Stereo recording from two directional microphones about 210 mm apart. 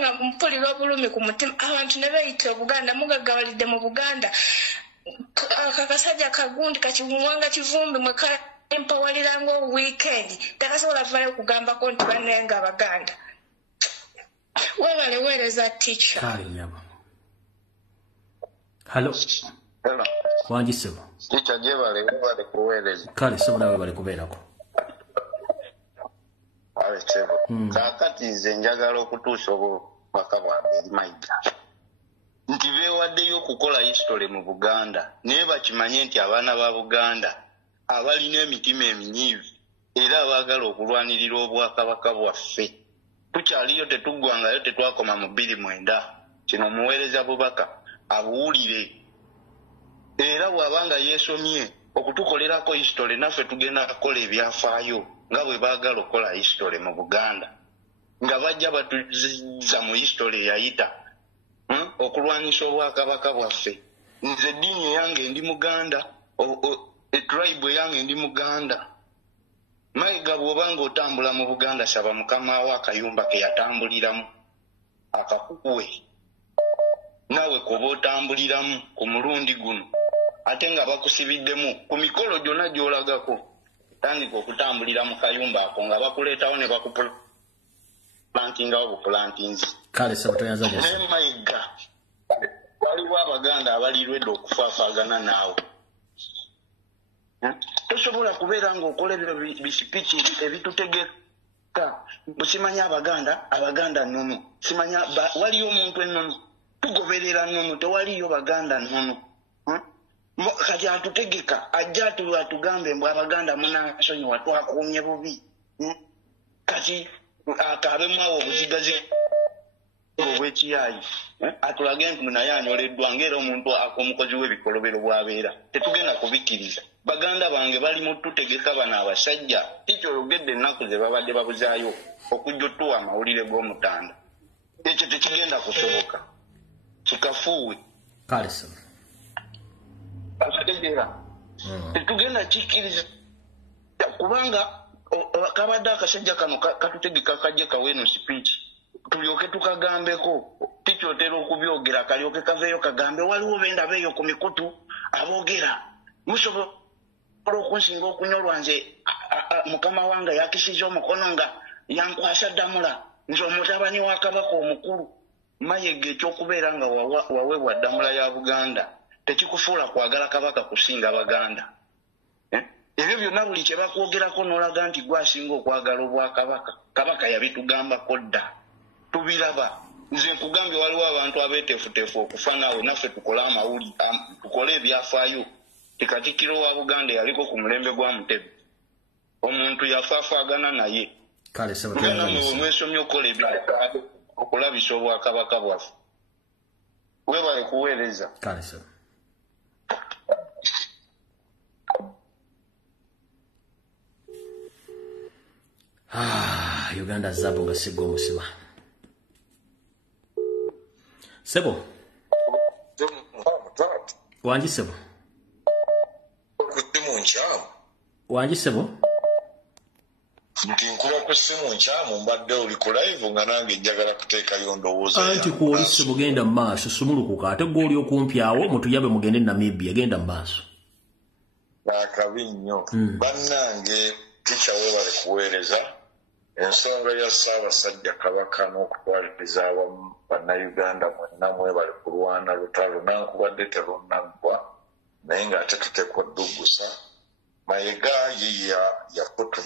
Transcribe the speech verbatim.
mpulira obulumi ku mutima abantu ne bayita Buganda mugagawalidde mu Buganda akakasajja kagundi kakiwanga kivumbi mwe kala empawaliranga weekend takasobola vale kugamba ko nti banenga Abaganda webale wereza teacher kali nyaba hello hello wanji sebo teacher je bale webale kuwereza kali sebo nawe bale kubeerako ale chebo mm. kakati nze njagala okutuusa obwakabanga mayiga nti beewaddeyo okukola history mu Buganda naye bakimanye nti abaana ba Buganda abalina emitima eminyiivu era abaagala okulwanirira obwakabaka bwaffe tukyaliyo tetuggwangayo tetwakoma mu bbiri mwenda kino omuweereza bubaka abuwulire era bw'abanga yeesomye okutukolerako history naffe tugenda kukola ebyafaayo nga bwe baagala okukola history mu Buganda nga bajja batuziza mu history yayita hmm? okulwanyisa obwakabaka bwaffe nze eddiini eyange ndi Muganda etribe eyange ndi Muganda Mayiga bw'obanga otambula mu Buganda saba mukama wa akayumba ke yatambuliramu akakukuwe nawe kuba otambuliramu ku mulundi guno ate nga bakusibiddemu ku mikolo gyonna gy'olagako tandika okutambulira mu kayumba ako nga bakuleetawo ne bakuplantingawo buplantinzi kale sabutoyaza naye Mayiga waliwo Abaganda abalirwedde okufaafaagana naawe tosobola kubeera ng'okola bisipiki ebitutegeka busimanya Abaganda Abaganda nnono simanya waliyo omuntu ennono tugoberera nnono tewaliyo Baganda nnono kati atutegeka ajja atugambe mbu Abaganda munasonyiwa twakuumye bubi kati akabemu obuzigazi obw'ekiyaayi atulage nti naye anyoleddwa ng'era omuntu omukozi w'ebikolobero bw'abeera tetugenda kubikkiriza Baganda bange bali mu tutegeka bano abasajja tikyologedde ennaku ze babadde babuzaayo okujja otuwa amawulire g'omutanda ekyo tekigenda kusoboka kikafuuwe kalisa asategeera tetugenda kikkiriza kubanga kabadde akasajja kano katutegeka kajje kaweeno speech tulyoke tukagambeko tikyotera okubyogera kalyoke kaveeyo kagambe waliwo bendaba eyo ku mikutu aboogera musobola okunsinga okunyolwa nze mukama wange yakisiza omukono nga yankwasa ddamula nze omutabani wa kabaka omukulu Mayiga ekyokubeera nga waweebwa ddamula ya Buganda tekikufuula kwagala kabaka kusinga Abaganda ebyo byonna buli kye bakwogerako n'olaga nti gwasinga okwagala obwakabaka kabaka yabitugambako dda tubiraba nze nkugambye waliwo abantu abeeteefuteefu okufa naawe naffe tukole amawuli tukole ebyafaayo Katikkiro wa Buganda yaliko ku mulembe gwa Mutebi omuntu yafaafaagana naye kale sabatera mwesomye okola ebyafaayo okulabisa obwakabaka bwaffe webale kuweereza kale sa ah Uganda zabo nga sigwa musiba sebo wanji sebo Nchamu wanji sebo nkinkula ku simu nchamu mbadde oli ku live nga nange njagala kuteeka yondowooza anti kuoli sebo genda maaso sumulukuka ate goli okumpyawo mutuyabe mugende Namibia genda maaso akabi nnyo bannange ticha webale kuweereza ensonga ya Ssaabasajja Kabaka n'okutwaliriza awamu bannayuganda mwenna mwebale kulwana lutalo nankubadde terunaggwa naye ng'ate tutekwa ddugusa Mayiga yiya yakutu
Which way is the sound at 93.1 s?
35° right (ahead or behind).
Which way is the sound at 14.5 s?
35° right (ahead or behind).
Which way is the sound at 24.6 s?
30° right (ahead or behind).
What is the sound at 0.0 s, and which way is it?
Speech, 35° right (ahead or behind).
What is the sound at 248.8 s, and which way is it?
Speech, 90° right.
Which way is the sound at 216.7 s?
35° right (ahead or behind).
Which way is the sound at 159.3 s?
35° right (ahead or behind).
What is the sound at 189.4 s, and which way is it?
A man's voice, 35° right (ahead or behind).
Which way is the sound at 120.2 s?
35° right (ahead or behind).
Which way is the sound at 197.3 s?
35° right (ahead or behind).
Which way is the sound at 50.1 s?
40° right (ahead or behind).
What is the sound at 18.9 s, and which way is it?
Speech, centre (ahead or behind).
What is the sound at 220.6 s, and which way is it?
Speech, 35° right (ahead or behind).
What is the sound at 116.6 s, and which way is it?
A man's voice, 35° right (ahead or behind).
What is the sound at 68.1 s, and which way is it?
A man's voice, 35° right (ahead or behind).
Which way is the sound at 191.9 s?
35° right (ahead or behind).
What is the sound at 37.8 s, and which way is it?
A man's voice, 40° right (ahead or behind).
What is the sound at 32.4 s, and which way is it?
A man's voice, 40° right (ahead or behind).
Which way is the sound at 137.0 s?
35° right (ahead or behind).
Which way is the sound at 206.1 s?
Centre (ahead or behind).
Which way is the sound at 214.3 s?
Centre (ahead or behind).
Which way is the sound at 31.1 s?
40° right (ahead or behind).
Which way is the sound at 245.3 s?
35° right (ahead or behind).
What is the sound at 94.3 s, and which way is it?
A man's voice, 35° right (ahead or behind).